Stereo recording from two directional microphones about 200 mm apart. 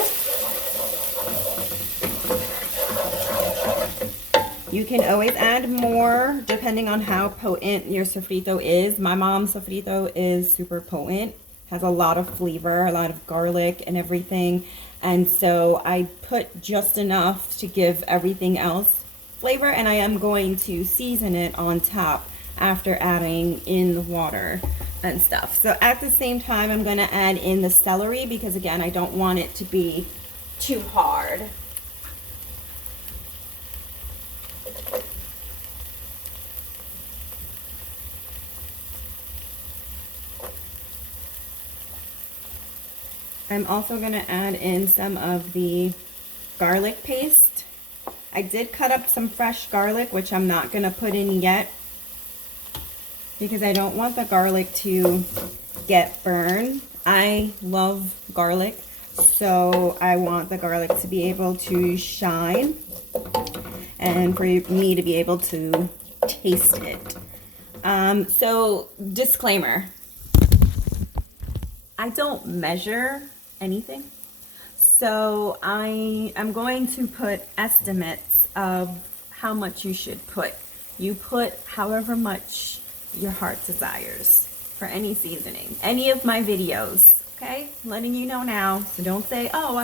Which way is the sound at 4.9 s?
35° right (ahead or behind).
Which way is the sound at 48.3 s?
35° right (ahead or behind).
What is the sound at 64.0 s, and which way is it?
Speech, 40° right (ahead or behind).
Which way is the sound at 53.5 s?
40° right (ahead or behind).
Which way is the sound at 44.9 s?
40° right (ahead or behind).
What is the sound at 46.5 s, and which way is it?
Speech, 40° right (ahead or behind).